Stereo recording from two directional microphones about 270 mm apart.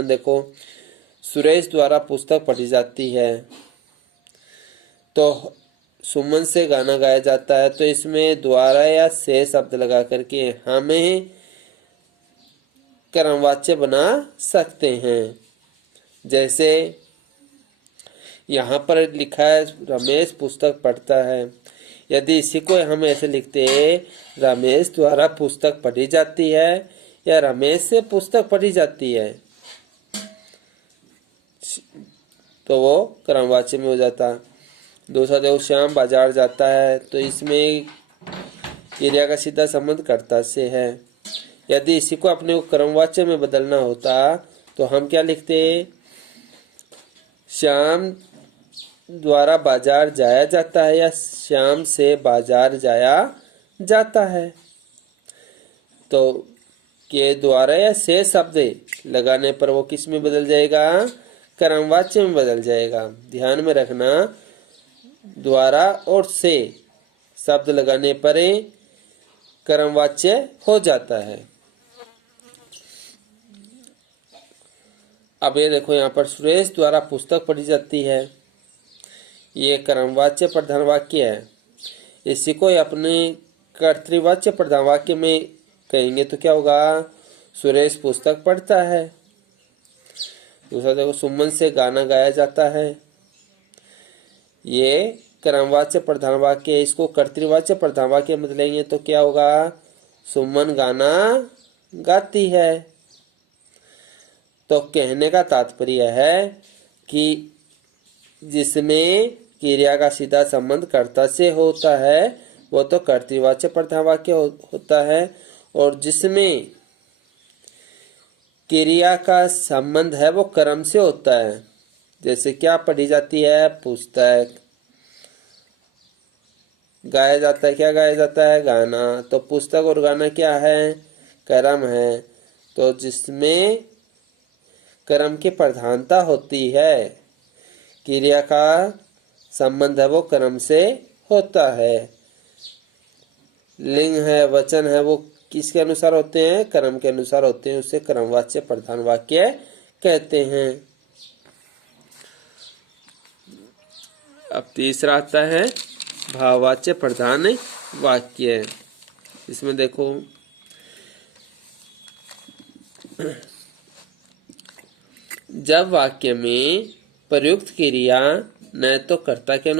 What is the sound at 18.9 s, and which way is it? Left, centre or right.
Speech, centre.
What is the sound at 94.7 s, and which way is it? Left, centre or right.
Speech, centre.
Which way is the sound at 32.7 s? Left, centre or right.
Centre.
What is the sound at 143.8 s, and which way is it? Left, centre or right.
Speech, centre.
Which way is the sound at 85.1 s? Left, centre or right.
Centre.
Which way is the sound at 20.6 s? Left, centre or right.
Centre.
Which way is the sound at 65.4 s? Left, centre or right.
Centre.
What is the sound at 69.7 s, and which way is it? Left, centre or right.
Speech, centre.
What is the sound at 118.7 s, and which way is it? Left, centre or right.
Speech, centre.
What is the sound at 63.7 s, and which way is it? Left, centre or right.
Speech, centre.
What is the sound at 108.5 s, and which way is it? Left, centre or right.
Speech, centre.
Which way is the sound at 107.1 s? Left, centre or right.
Centre.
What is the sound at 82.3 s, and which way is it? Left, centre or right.
Speech, centre.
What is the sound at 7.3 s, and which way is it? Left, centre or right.
Speech, centre.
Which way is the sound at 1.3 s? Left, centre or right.
Centre.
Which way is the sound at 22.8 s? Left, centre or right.
Centre.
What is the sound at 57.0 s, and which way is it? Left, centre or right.
Speech, centre.